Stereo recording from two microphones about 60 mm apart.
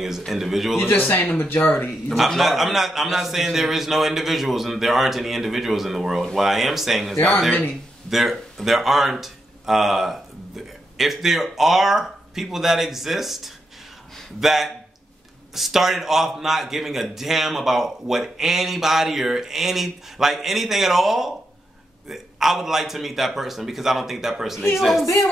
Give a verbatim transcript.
is individualism. You're just saying the majority. The majority. I'm not. I'm not. I'm not saying there is no individuals and there aren't any individuals in the world. What I am saying is there that aren't there, many. There, there aren't. Uh, if there are people that exist that started off not giving a damn about what anybody or any like anything at all, I would like to meet that person because I don't think that person he exists.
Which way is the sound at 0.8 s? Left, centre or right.
Left.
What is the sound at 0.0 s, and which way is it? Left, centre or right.
A man's voice, centre.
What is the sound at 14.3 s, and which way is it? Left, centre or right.
A man's voice, centre.